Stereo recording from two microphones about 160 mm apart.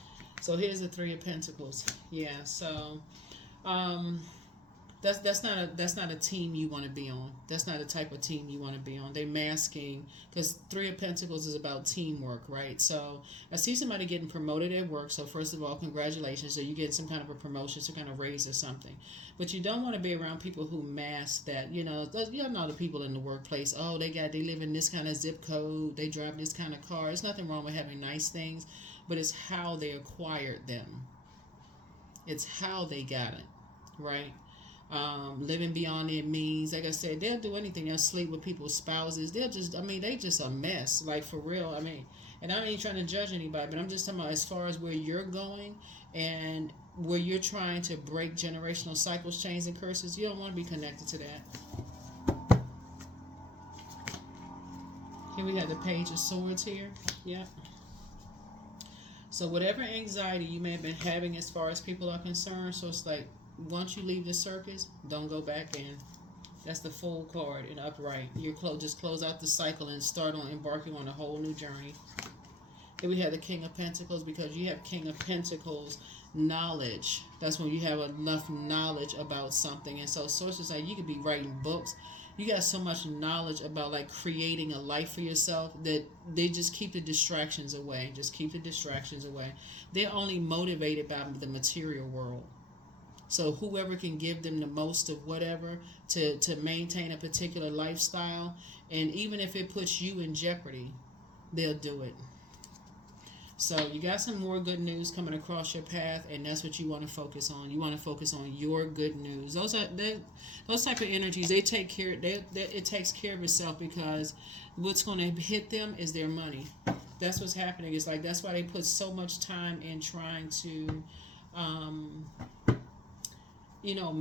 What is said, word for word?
So here's the Three of Pentacles. Yeah, so um, that's that's not a that's not a team you want to be on. That's not a type of team you want to be on. They're masking, because Three of Pentacles is about teamwork, right? So I see somebody getting promoted at work. So first of all, congratulations. So you get some kind of a promotion, some kind of raise or something. But you don't want to be around people who mask that. You know, you don't know the people in the workplace. Oh, they got they live in this kind of zip code. They drive this kind of car. There's nothing wrong with having nice things, but it's how they acquired them. It's how they got it, right? Um, living beyond their means. Like I said, they'll do anything. They'll sleep with people's spouses. They'll just, I mean, they just a mess, like for real. I mean, and I ain't trying to judge anybody, but I'm just talking about as far as where you're going and where you're trying to break generational cycles, chains, and curses. You don't want to be connected to that. Here we have the Page of Swords here. Yep. So whatever anxiety you may have been having as far as people are concerned, so it's like, once you leave the circus, don't go back in. That's the Fool card in upright. You close, just close out the cycle and start on embarking on a whole new journey. Here we have the King of Pentacles, because you have King of Pentacles knowledge. That's when you have enough knowledge about something. And so sources like you could be writing books. You got so much knowledge about like creating a life for yourself that they just keep the distractions away. Just keep the distractions away. They're only motivated by the material world. So whoever can give them the most of whatever to, to maintain a particular lifestyle, and even if it puts you in jeopardy, they'll do it. So you got some more good news coming across your path, and that's what you want to focus on. You want to focus on your good news. Those are those type of energies. They take care. They, they it takes care of itself, because what's going to hit them is their money. That's what's happening. It's like that's why they put so much time in trying to. Um, You know,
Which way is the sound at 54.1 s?
10° right (ahead or behind).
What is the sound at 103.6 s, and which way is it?
Speech, 45° right (ahead or behind).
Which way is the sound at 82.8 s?
45° right (ahead or behind).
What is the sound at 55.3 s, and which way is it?
Speech, 45° right (ahead or behind).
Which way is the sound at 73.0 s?
45° right (ahead or behind).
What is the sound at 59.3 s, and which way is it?
Speech, 45° right (ahead or behind).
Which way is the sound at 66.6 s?
45° right (ahead or behind).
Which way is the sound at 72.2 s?
10° right (ahead or behind).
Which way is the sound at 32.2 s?
55° right (ahead or behind).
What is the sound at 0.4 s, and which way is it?
Speech, 45° right (ahead or behind).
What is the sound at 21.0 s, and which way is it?
Speech, 50° right (ahead or behind).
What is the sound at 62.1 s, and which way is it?
Speech, 45° right (ahead or behind).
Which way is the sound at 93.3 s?
50° right (ahead or behind).